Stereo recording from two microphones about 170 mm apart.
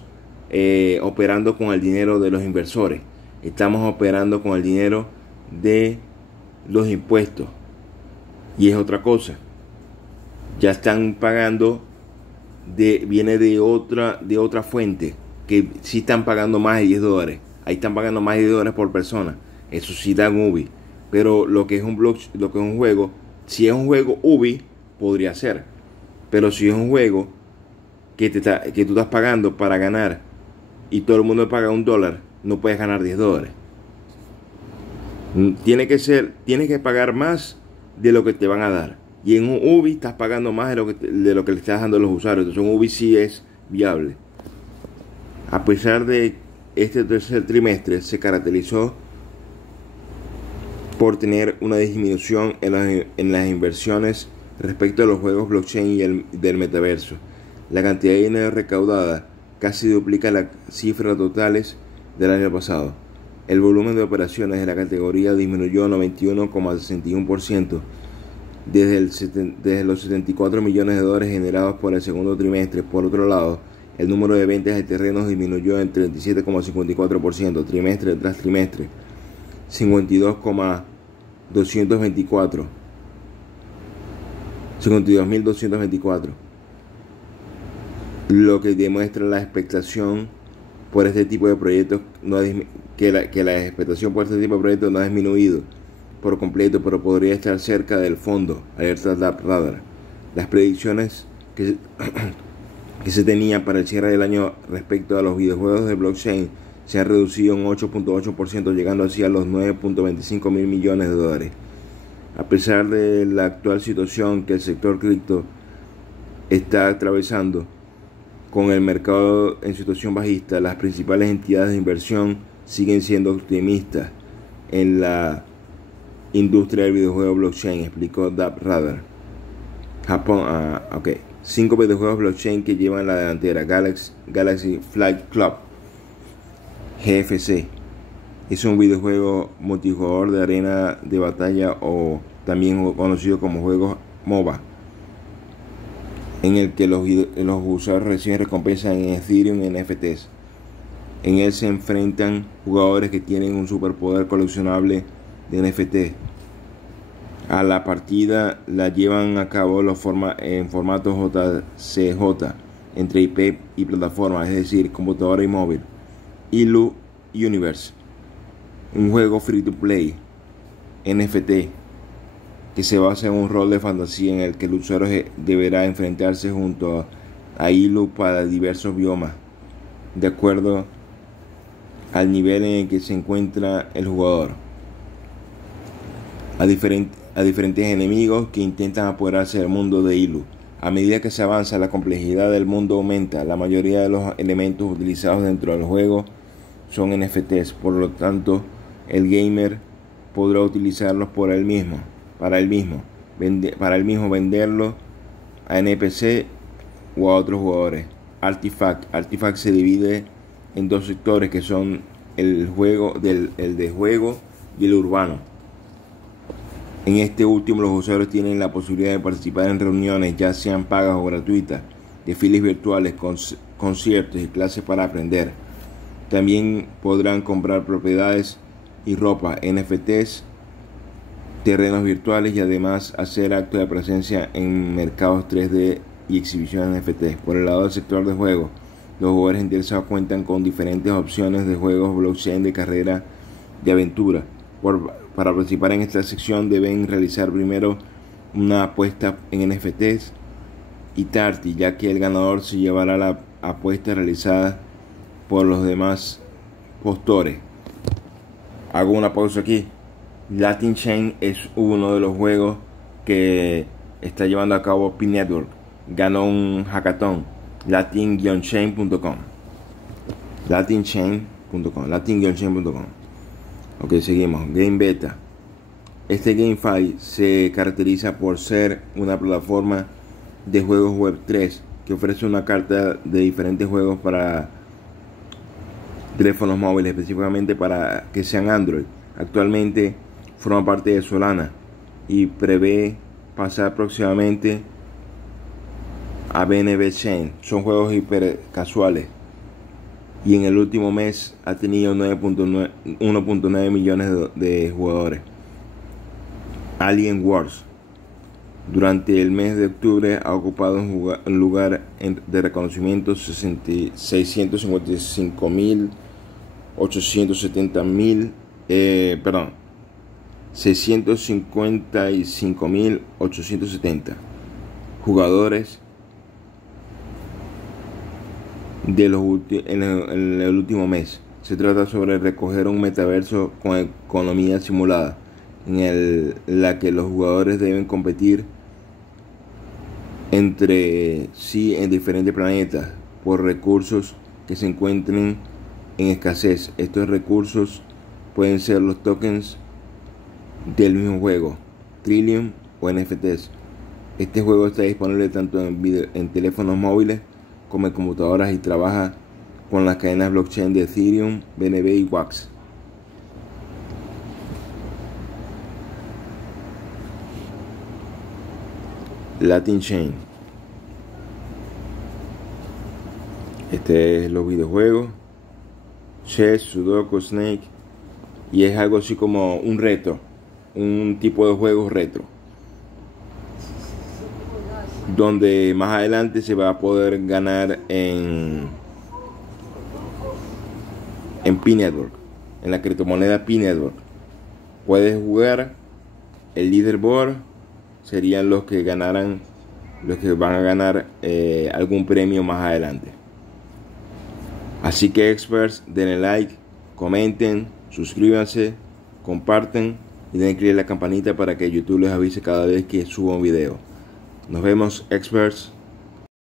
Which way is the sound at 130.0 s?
15° left (ahead or behind).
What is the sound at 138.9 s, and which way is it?
Speech, 20° left (ahead or behind).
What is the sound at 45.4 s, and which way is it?
Speech, 15° left (ahead or behind).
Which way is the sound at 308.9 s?
15° left (ahead or behind).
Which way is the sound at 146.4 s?
25° left (ahead or behind).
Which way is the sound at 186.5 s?
25° left (ahead or behind).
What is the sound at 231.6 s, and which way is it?
Speech, 25° left (ahead or behind).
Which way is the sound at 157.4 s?
30° left (ahead or behind).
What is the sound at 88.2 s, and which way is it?
Speech, 20° left (ahead or behind).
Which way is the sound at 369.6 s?
Centre (ahead or behind).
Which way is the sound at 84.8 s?
20° left (ahead or behind).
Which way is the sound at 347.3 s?
15° left (ahead or behind).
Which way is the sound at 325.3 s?
15° left (ahead or behind).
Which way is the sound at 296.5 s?
15° left (ahead or behind).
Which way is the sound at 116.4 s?
20° left (ahead or behind).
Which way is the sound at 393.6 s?
10° left (ahead or behind).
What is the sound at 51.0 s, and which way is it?
Speech, 20° left (ahead or behind).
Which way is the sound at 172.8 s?
25° left (ahead or behind).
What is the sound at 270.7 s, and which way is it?
Speech, 20° left (ahead or behind).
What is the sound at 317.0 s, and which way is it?
Speech, 30° left (ahead or behind).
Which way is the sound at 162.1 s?
20° left (ahead or behind).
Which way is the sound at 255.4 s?
25° left (ahead or behind).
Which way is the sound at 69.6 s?
20° left (ahead or behind).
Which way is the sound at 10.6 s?
5° left (ahead or behind).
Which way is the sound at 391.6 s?
10° left (ahead or behind).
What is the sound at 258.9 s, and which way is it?
Speech, 20° left (ahead or behind).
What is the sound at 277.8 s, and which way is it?
Speech, 20° left (ahead or behind).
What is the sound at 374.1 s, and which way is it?
Speech, 10° left (ahead or behind).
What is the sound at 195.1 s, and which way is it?
Speech, 45° left (ahead or behind).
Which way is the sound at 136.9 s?
20° left (ahead or behind).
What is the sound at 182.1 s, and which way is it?
Speech, 30° left (ahead or behind).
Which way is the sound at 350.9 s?
20° left (ahead or behind).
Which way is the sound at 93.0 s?
25° left (ahead or behind).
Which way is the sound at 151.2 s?
25° left (ahead or behind).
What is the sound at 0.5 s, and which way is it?
Speech, 5° left (ahead or behind).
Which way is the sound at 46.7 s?
15° left (ahead or behind).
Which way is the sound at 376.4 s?
10° left (ahead or behind).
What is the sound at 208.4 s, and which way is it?
Speech, 20° left (ahead or behind).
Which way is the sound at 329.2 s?
15° left (ahead or behind).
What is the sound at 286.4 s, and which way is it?
Speech, 15° left (ahead or behind).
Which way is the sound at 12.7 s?
Centre (ahead or behind).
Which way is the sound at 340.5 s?
20° left (ahead or behind).